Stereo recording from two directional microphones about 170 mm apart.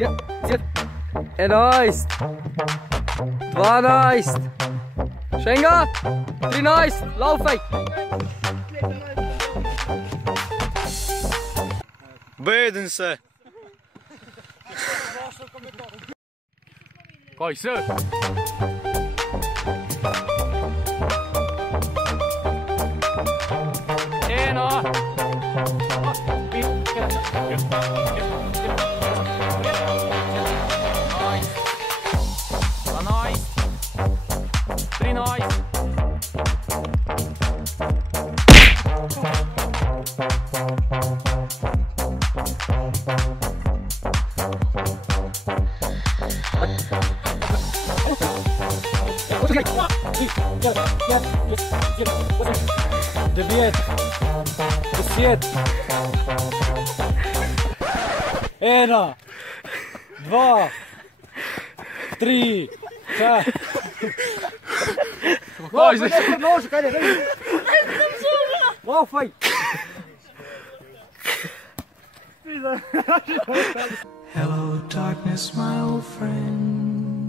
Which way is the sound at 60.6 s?
Centre (ahead or behind).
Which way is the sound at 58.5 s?
35° left (ahead or behind).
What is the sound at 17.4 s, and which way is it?
Speech, 5° right (ahead or behind).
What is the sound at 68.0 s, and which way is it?
Snicker, 45° right (ahead or behind).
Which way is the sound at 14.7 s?
Centre (ahead or behind).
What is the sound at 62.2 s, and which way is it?
Speech, 40° left (ahead or behind).